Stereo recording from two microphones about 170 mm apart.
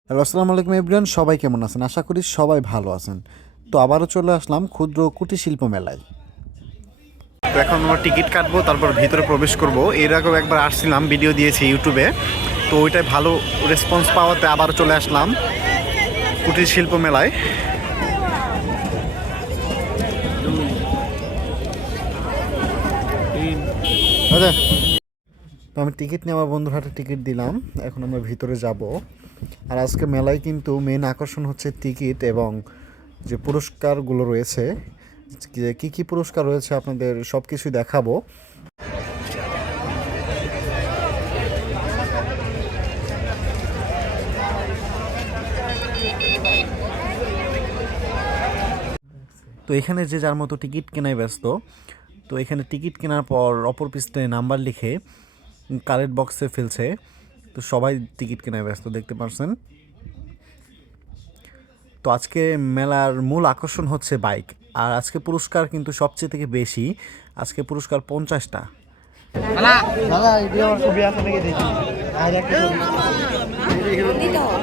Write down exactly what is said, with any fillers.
Hello, আসসালামু আলাইকুম everyone. সবাই কেমন আছেন? আশা করি সবাই ভালো আছেন। তো আবারও চলে আসলাম ক্ষুদ্র কুটির শিল্প মেলায়। তো এখন আমরা টিকিট কাটবো, তারপর ভিতরে প্রবেশ করব। এর আগেও একবার আসছিলাম, ভিডিও দিয়েছি ইউটিউবে, তো ওইটাই ভালো রেসপন্স পাওয়াতে আবারও চলে আসলাম কুটির শিল্প মেলায়। তো আমি টিকিট নিয়ে আমার বন্ধুর হাতে টিকিট দিলাম, এখন আমরা ভিতরে যাব। আর আজকে মেলায় কিন্তু মেন আকর্ষণ হচ্ছে টিকিট এবং যে পুরস্কারগুলো রয়েছে, যে কী কী পুরস্কার রয়েছে আপনাদের সব কিছুই দেখাবো। তো এখানে যে যার মতো টিকিট কেনায় ব্যস্ত। তো এখানে টিকিট কেনার পর অপর পৃষ্ঠায় নাম্বার লিখে কারেন্ট বক্সে ফেলছে। তো সবাই টিকিট কেনায় ব্যস্ত, দেখতে পাচ্ছেন। তো আজকে মেলার মূল আকর্ষণ হচ্ছে বাইক। আর আজকে পুরস্কার কিন্তু সবচেয়ে থেকে বেশি, আজকে পুরস্কার পঞ্চাশটা।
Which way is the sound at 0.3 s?
35° right (ahead or behind).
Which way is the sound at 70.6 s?
15° left (ahead or behind).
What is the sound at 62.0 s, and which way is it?
Speech, 35° right (ahead or behind).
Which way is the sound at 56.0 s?
35° right (ahead or behind).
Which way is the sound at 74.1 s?
55° left (ahead or behind).